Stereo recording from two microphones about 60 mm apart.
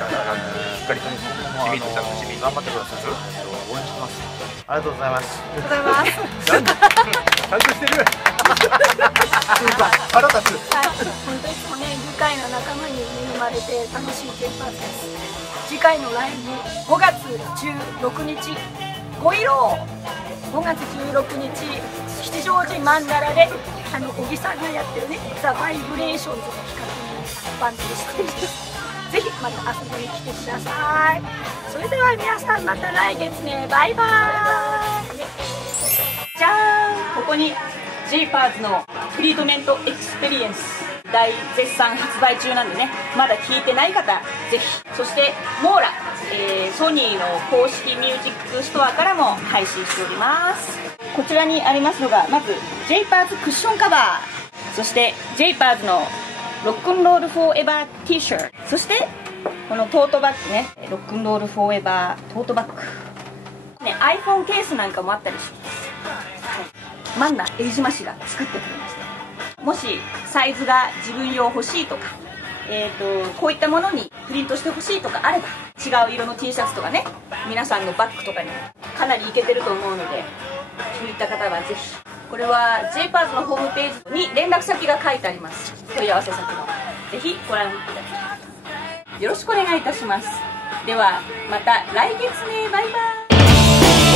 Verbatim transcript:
しっかりと市民のための市民頑張ってください。応援してます。ありがとうございます。ありがとうございます。ちゃんとしてる。腹立つ。本当いつもね、愉快な仲間に恵まれて楽しいテンパーです。次回のライブごがつじゅうろくにちご色ごがつじゅうろくにち吉祥寺曼荼羅であの小木さんがやってるねザ・バイブレーションズの企画にバンドで出演してぜひまた遊びに来てください。それでは皆さんまた来月ね。バイバーイ。じゃーん、ここに ジェイパーズ のトリートメントエクスペリエンス大絶賛発売中なんでね、まだ聞いてない方ぜひ。そしてモーラ、えー、ソニーの公式ミュージックストアからも配信しております。こちらにありますのがまず ジェイパーズ クッションカバー、そして ジェイパーズ のロックンロールフォーエバー T シャツ、そしてこのトートバッグね、ロックンロールフォーエバートートバッグね、 iPhone ケースなんかもあったりします。マンナ江島氏が作ってくれました。もしサイズが自分用欲しいとか、えーとこういったものにプリントしてほしいとかあれば、違う色の T シャツとかね、皆さんのバッグとかにかなりいけてると思うので、そういった方はぜひ。これは ジェイパーズ のホームページに連絡先が書いてあります。問い合わせ先のぜひご覧ください。よろしくお願いいたします。ではまた来月ね。バイバイ。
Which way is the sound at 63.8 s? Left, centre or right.
Left.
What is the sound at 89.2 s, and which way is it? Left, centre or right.
A woman's voice, left.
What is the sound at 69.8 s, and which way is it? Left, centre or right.
A woman's voice, left.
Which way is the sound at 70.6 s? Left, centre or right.
Left.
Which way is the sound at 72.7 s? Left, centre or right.
Left.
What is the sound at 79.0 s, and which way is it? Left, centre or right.
Speech, left.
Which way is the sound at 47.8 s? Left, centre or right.
Left.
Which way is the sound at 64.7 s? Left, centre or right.
Left.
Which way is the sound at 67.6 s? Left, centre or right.
Left.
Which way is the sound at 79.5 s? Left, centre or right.
Left.